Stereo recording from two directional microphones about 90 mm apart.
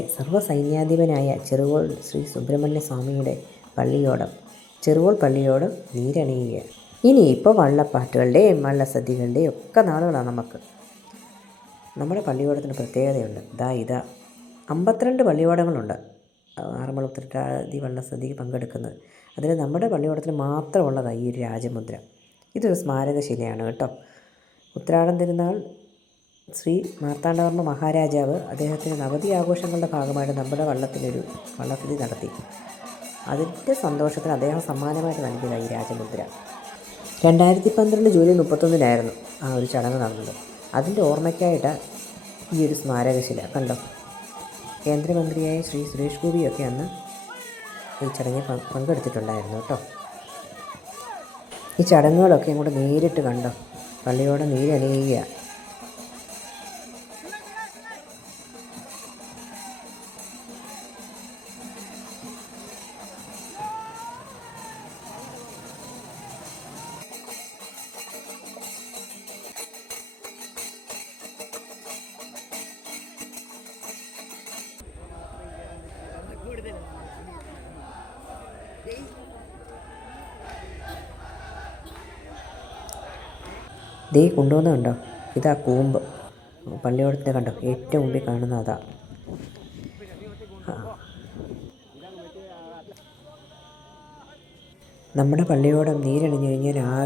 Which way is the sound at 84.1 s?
25° left (ahead or behind).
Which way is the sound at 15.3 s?
Centre (ahead or behind).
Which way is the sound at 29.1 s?
35° left (ahead or behind).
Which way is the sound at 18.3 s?
5° left (ahead or behind).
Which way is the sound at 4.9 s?
10° left (ahead or behind).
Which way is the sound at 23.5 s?
15° left (ahead or behind).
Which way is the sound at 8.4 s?
Centre (ahead or behind).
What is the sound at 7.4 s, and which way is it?
Speech, 10° left (ahead or behind).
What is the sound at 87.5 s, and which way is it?
Speech, 15° left (ahead or behind).